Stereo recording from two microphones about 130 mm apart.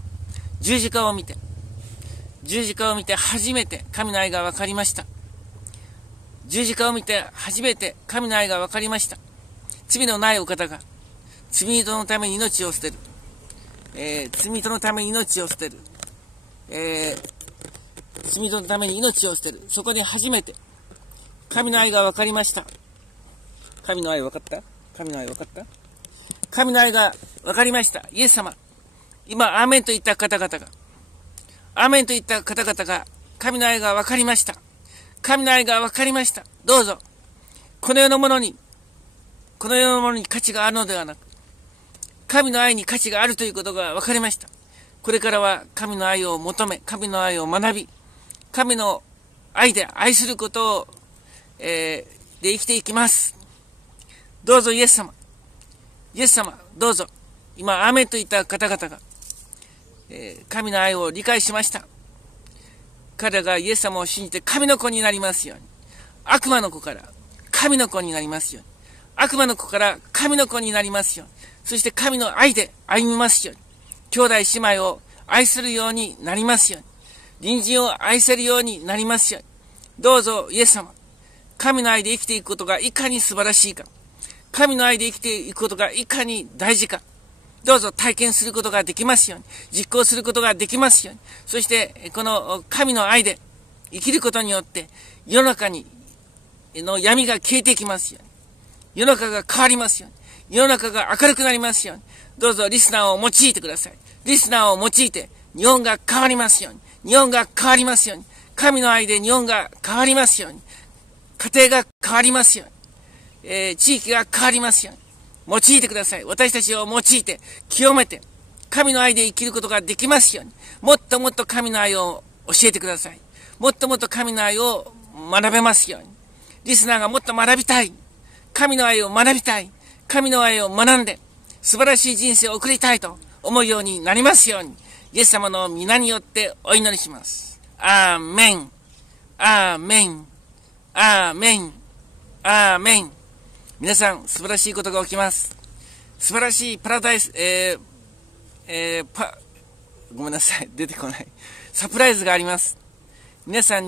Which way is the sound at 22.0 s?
30° left (ahead or behind).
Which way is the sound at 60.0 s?
Centre (ahead or behind).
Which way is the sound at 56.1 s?
Centre (ahead or behind).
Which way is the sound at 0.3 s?
Centre (ahead or behind).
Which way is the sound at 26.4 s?
30° left (ahead or behind).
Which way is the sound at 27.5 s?
15° left (ahead or behind).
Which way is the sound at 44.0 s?
5° left (ahead or behind).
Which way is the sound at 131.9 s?
Centre (ahead or behind).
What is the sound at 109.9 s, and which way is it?
A woman's voice, centre (ahead or behind).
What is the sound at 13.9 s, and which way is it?
Speech, 5° left (ahead or behind).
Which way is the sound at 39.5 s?
5° left (ahead or behind).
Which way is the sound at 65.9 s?
Centre (ahead or behind).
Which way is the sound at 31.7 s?
5° left (ahead or behind).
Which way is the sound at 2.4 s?
Centre (ahead or behind).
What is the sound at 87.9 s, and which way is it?
A man's voice, centre (ahead or behind).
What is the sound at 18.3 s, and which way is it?
A man's voice, 35° left (ahead or behind).